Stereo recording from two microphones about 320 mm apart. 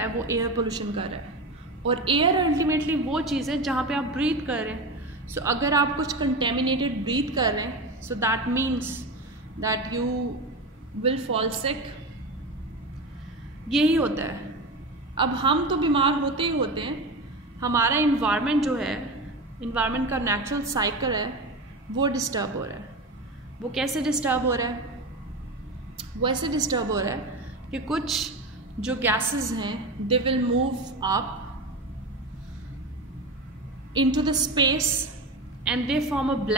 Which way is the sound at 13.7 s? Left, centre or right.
Centre.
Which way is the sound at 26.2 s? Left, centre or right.
Centre.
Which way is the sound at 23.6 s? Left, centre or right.
Centre.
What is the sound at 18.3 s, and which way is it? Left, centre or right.
A woman's voice, centre.